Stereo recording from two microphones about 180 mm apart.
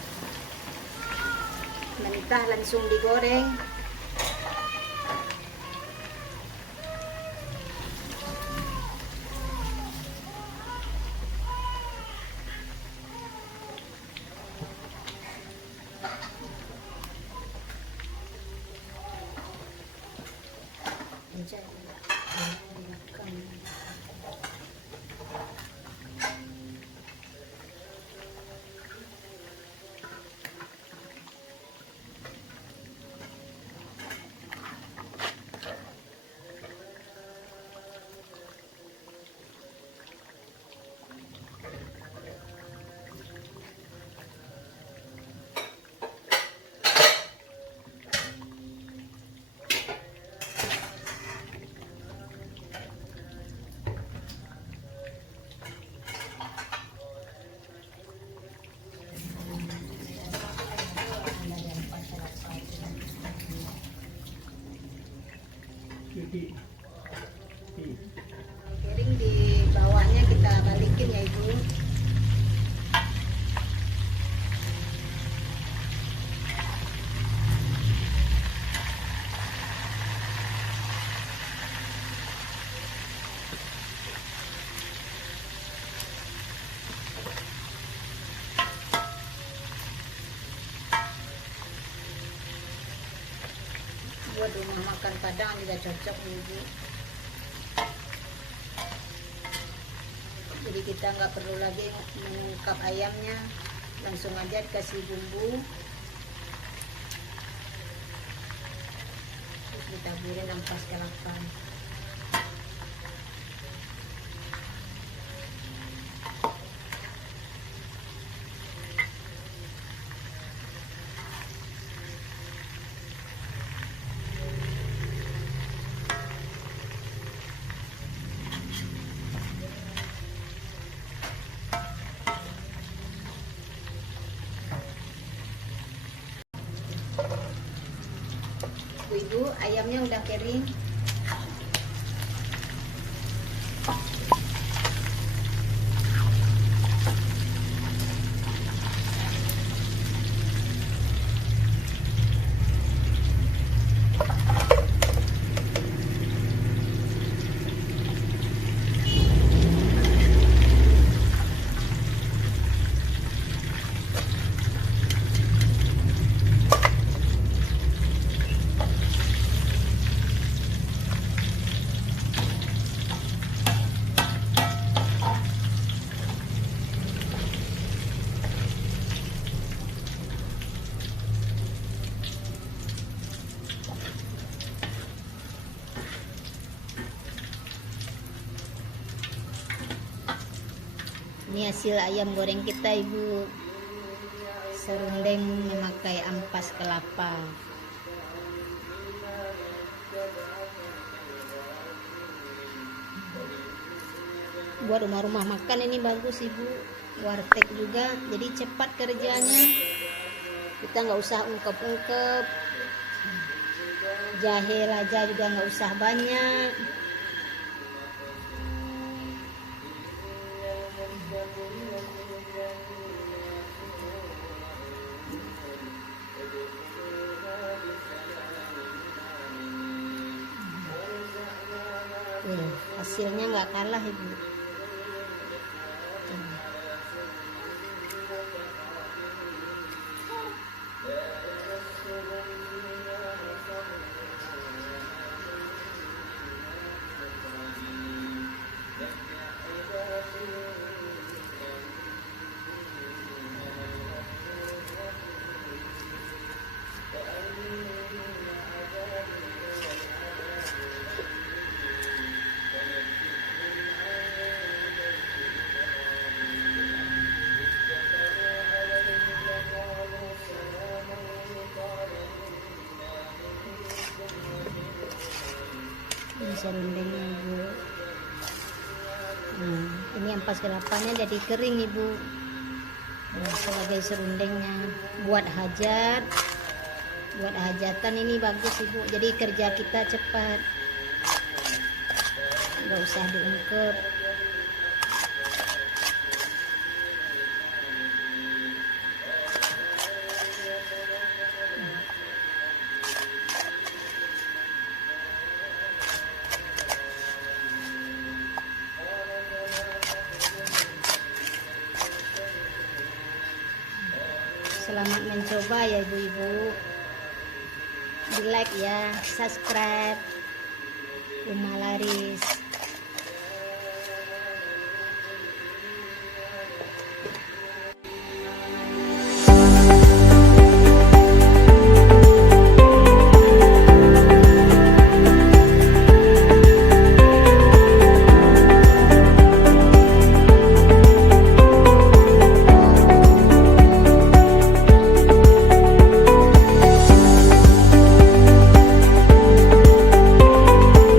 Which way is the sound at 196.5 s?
35° right (ahead or behind).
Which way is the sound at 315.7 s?
40° right (ahead or behind).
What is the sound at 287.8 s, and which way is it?
Speech, 40° right (ahead or behind).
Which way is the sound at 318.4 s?
40° right (ahead or behind).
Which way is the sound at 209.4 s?
Centre (ahead or behind).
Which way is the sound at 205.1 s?
35° right (ahead or behind).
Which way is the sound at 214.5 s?
25° right (ahead or behind).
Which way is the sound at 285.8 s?
45° right (ahead or behind).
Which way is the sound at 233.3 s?
30° right (ahead or behind).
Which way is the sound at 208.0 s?
40° right (ahead or behind).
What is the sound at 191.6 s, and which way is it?
A woman's voice, 40° right (ahead or behind).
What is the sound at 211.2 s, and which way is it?
Speech, 25° right (ahead or behind).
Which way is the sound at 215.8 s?
40° right (ahead or behind).